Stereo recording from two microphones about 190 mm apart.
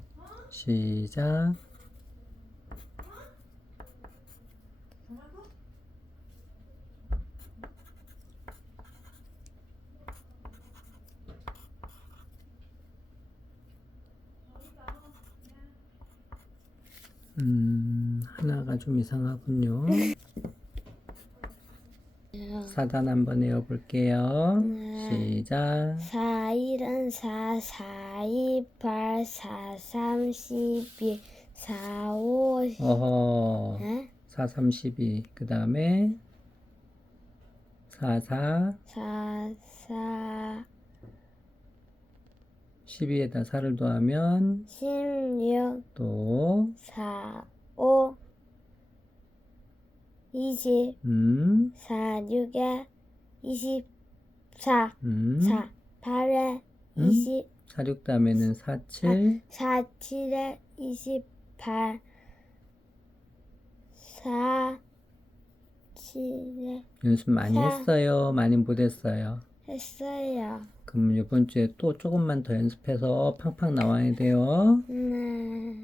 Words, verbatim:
시작. 음, 하나가 좀 이상하군요. 사 단 한번 외워볼게요. 시작. 사, 일은 사, 사, 이, 팔, 사, 삼, 십이, 사, 오, 십. 어허. 네? 사, 삼, 십이. 그 다음에 사, 사. 사, 사. 십이에다 사를 더하면 십육. 또 사, 오. 이십. 음. 사, 육에 이십사. 음. 사, 팔에 음? 이십. 사, 육 다음에는 사, 칠. 사, 칠에 이십팔. 사, 칠에 연습 많이 사. 했어요? 많이 못했어요? 했어요. 그럼 이번 주에 또 조금만 더 연습해서 팡팡 나와야 돼요. 네.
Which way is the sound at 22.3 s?
Centre (ahead or behind).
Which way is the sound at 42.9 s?
5° left (ahead or behind).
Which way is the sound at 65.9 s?
Centre (ahead or behind).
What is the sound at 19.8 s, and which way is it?
Speech, centre (ahead or behind).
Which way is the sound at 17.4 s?
15° left (ahead or behind).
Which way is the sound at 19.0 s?
20° left (ahead or behind).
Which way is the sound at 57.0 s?
5° left (ahead or behind).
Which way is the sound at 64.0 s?
5° left (ahead or behind).